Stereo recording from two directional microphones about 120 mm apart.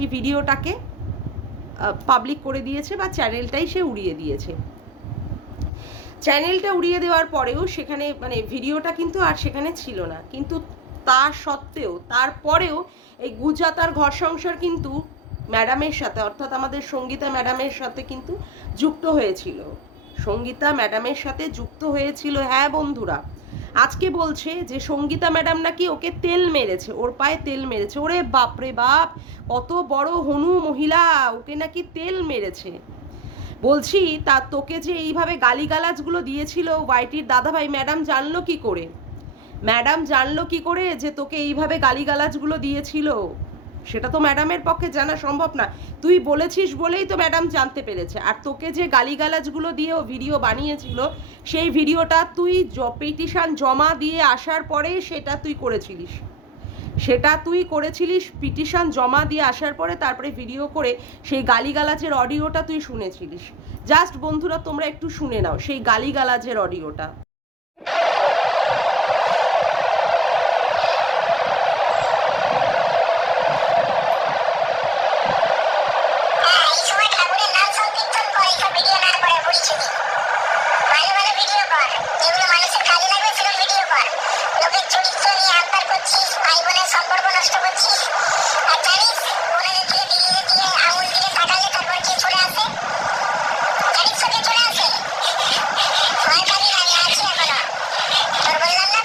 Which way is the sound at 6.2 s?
25° right (ahead or behind).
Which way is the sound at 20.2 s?
30° right (ahead or behind).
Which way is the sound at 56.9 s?
30° right (ahead or behind).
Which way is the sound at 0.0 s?
35° right (ahead or behind).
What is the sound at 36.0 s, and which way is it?
A woman's voice, 35° right (ahead or behind).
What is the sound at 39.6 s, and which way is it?
A woman's voice, 30° right (ahead or behind).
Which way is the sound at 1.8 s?
25° right (ahead or behind).